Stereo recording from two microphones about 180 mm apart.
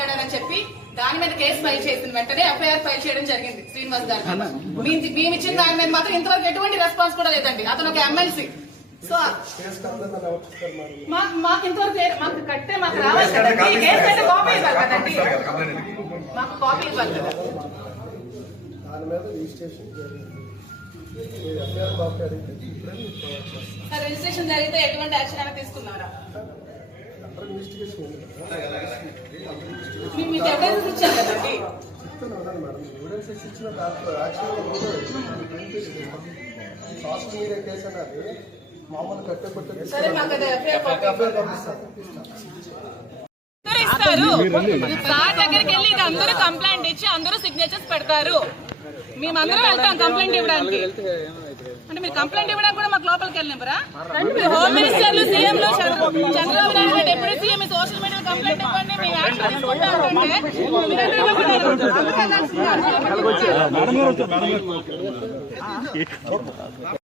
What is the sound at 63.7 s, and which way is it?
A man's voice, 35° right (ahead or behind).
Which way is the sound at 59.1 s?
Centre (ahead or behind).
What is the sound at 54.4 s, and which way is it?
Speech, centre (ahead or behind).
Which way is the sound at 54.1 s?
20° right (ahead or behind).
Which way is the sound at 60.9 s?
10° left (ahead or behind).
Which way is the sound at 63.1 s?
Centre (ahead or behind).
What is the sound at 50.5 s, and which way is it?
Speech, 35° left (ahead or behind).